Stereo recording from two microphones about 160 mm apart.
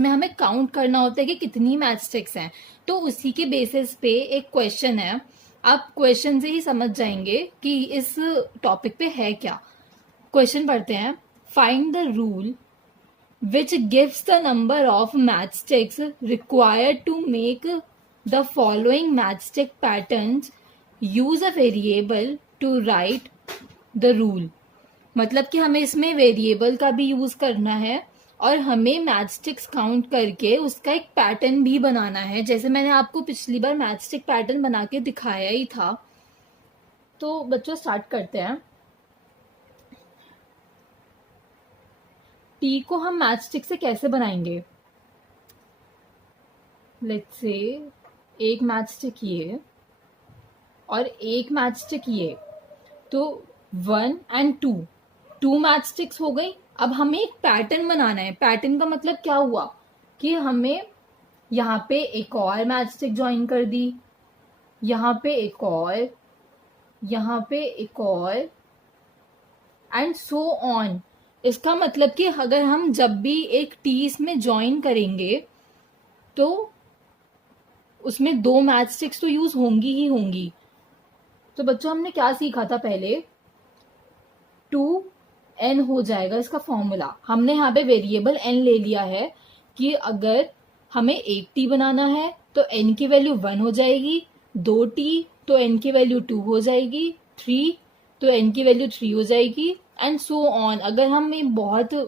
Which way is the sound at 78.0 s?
40° right (ahead or behind).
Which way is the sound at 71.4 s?
40° right (ahead or behind).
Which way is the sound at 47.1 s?
30° right (ahead or behind).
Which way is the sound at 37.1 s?
35° right (ahead or behind).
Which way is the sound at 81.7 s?
25° right (ahead or behind).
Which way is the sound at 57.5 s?
60° right (ahead or behind).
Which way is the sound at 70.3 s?
15° right (ahead or behind).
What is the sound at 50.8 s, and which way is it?
A woman's voice, 30° right (ahead or behind).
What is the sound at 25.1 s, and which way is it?
A woman's voice, 70° right (ahead or behind).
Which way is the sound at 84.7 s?
15° right (ahead or behind).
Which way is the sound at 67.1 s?
15° right (ahead or behind).